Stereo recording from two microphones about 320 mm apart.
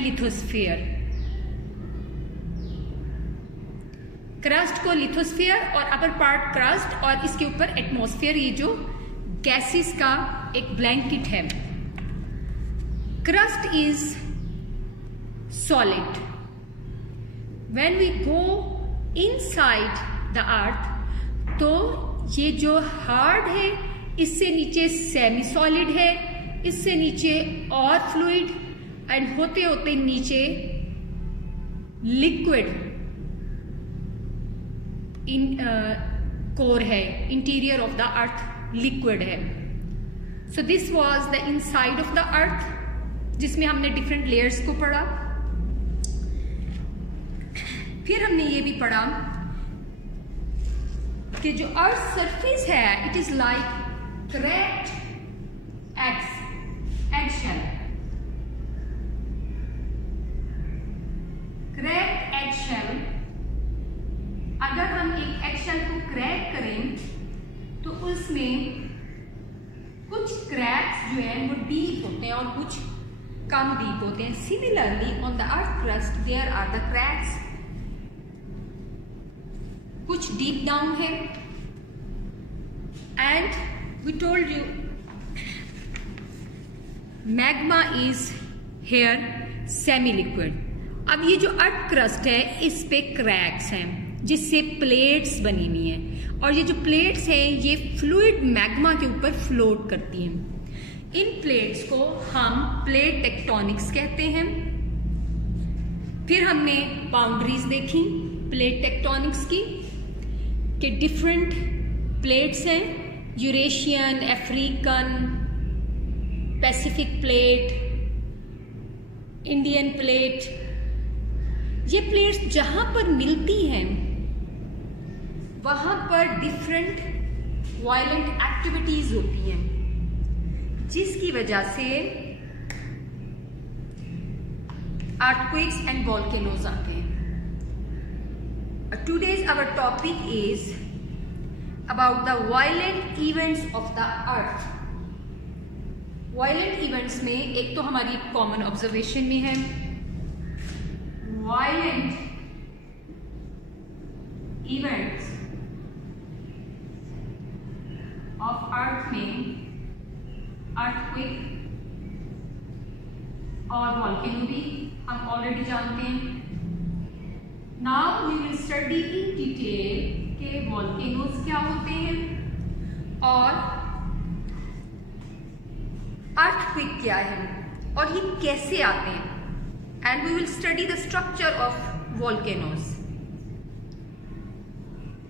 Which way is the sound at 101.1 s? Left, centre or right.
Right.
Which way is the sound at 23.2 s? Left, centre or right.
Right.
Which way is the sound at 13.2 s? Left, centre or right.
Right.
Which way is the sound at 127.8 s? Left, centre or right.
Centre.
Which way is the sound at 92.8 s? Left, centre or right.
Right.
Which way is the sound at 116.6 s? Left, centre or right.
Centre.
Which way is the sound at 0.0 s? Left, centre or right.
Right.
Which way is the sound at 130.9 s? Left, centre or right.
Centre.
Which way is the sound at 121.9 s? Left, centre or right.
Centre.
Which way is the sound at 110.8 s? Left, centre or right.
Centre.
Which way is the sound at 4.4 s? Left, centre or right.
Right.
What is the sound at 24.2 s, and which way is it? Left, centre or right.
A woman's voice, right.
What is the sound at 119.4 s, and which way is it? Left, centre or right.
A woman's voice, centre.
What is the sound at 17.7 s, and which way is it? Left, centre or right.
A woman's voice, right.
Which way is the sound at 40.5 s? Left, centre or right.
Right.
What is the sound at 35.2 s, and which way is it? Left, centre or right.
A woman's voice, right.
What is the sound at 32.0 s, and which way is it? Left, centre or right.
A woman's voice, right.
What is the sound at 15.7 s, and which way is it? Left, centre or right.
A woman's voice, right.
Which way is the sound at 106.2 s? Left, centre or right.
Right.